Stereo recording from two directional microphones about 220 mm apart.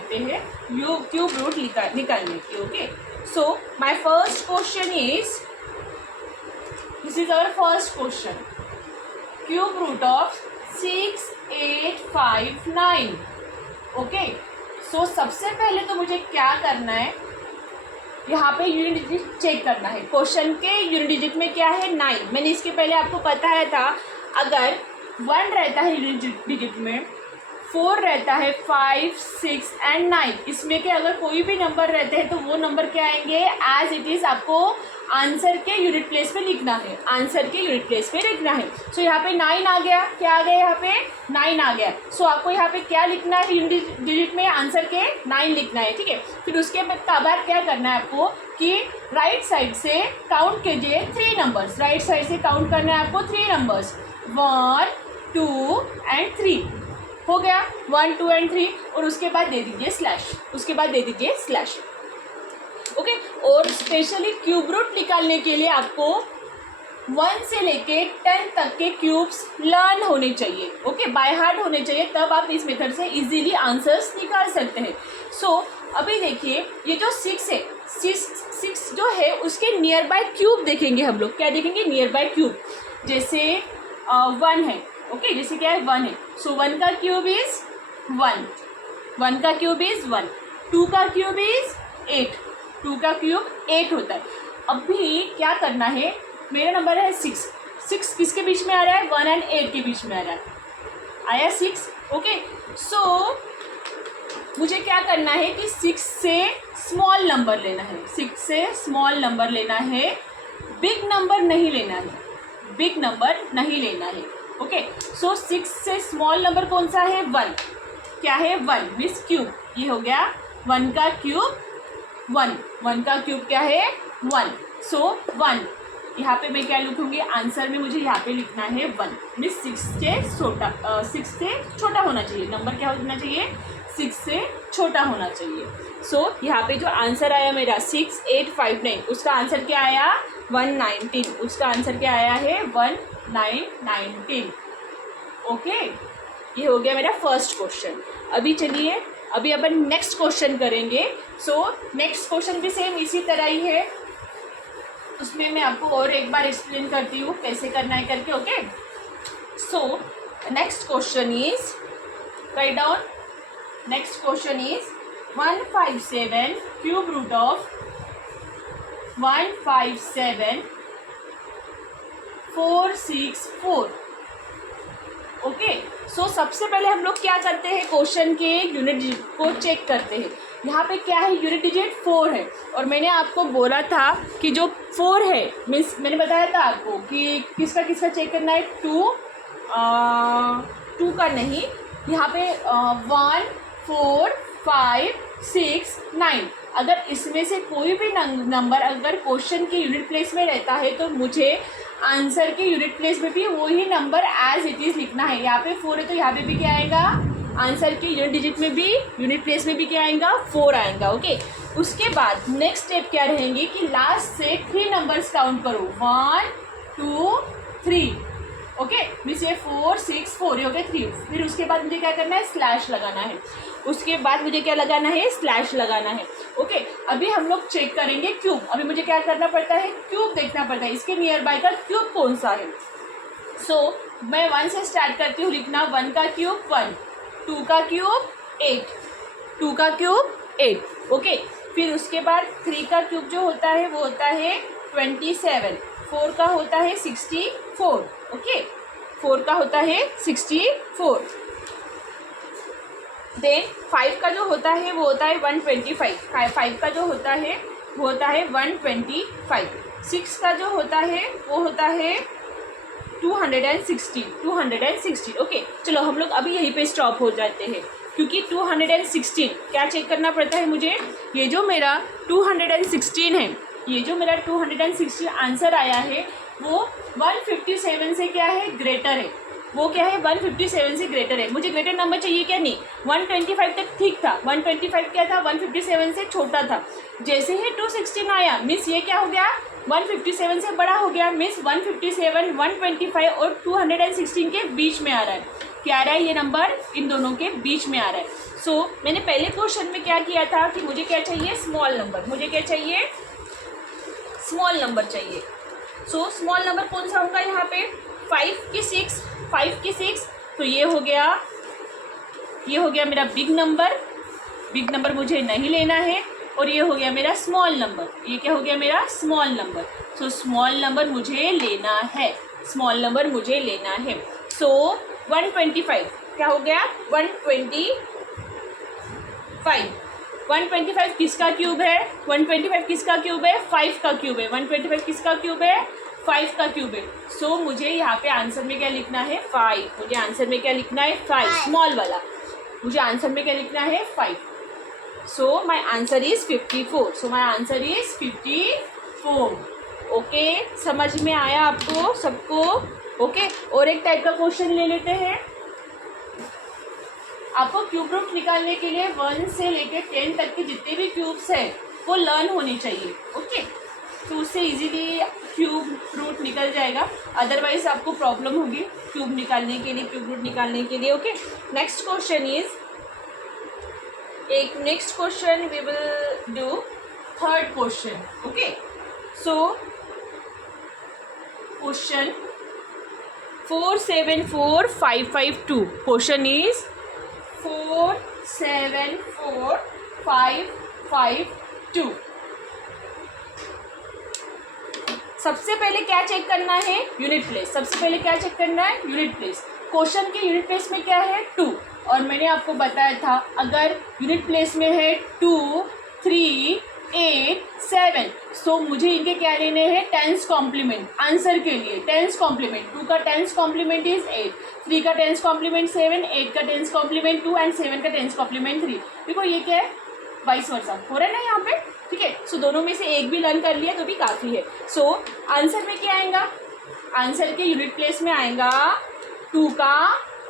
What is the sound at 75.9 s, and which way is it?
A woman's voice, 10° left (ahead or behind).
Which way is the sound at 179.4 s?
15° left (ahead or behind).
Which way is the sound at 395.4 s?
10° left (ahead or behind).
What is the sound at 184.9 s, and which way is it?
A woman's voice, 20° left (ahead or behind).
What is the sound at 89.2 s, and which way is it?
A woman's voice, 10° left (ahead or behind).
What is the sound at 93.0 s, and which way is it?
A woman's voice, 10° left (ahead or behind).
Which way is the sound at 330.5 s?
5° left (ahead or behind).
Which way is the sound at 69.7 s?
10° left (ahead or behind).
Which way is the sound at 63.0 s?
15° left (ahead or behind).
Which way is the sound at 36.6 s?
10° left (ahead or behind).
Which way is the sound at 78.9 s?
10° left (ahead or behind).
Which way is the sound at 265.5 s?
10° left (ahead or behind).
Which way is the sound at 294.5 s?
5° left (ahead or behind).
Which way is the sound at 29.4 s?
5° left (ahead or behind).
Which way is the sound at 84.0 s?
5° left (ahead or behind).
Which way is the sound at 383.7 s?
Centre (ahead or behind).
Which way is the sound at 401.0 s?
10° left (ahead or behind).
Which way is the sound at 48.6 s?
10° left (ahead or behind).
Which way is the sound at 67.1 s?
10° left (ahead or behind).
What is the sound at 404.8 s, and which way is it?
A woman's voice, 10° left (ahead or behind).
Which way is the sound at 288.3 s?
5° left (ahead or behind).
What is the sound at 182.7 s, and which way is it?
A woman's voice, 10° left (ahead or behind).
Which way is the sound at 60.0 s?
10° left (ahead or behind).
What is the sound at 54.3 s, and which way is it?
A woman's voice, 10° left (ahead or behind).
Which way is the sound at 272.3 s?
10° right (ahead or behind).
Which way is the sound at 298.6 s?
Centre (ahead or behind).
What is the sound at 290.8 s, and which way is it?
A woman's voice, 5° left (ahead or behind).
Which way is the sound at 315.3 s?
Centre (ahead or behind).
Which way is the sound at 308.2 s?
Centre (ahead or behind).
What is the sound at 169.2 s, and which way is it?
A woman's voice, 10° left (ahead or behind).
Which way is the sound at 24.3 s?
10° left (ahead or behind).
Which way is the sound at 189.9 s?
5° left (ahead or behind).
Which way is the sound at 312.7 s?
Centre (ahead or behind).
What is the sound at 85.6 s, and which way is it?
A woman's voice, 10° left (ahead or behind).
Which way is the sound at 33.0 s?
5° left (ahead or behind).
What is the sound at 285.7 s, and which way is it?
A woman's voice, 5° left (ahead or behind).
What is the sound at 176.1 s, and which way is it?
A woman's voice, 10° left (ahead or behind).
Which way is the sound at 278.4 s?
10° left (ahead or behind).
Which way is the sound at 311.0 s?
5° left (ahead or behind).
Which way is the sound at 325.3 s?
5° left (ahead or behind).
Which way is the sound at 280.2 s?
10° left (ahead or behind).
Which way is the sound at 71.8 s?
15° left (ahead or behind).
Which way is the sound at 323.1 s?
5° left (ahead or behind).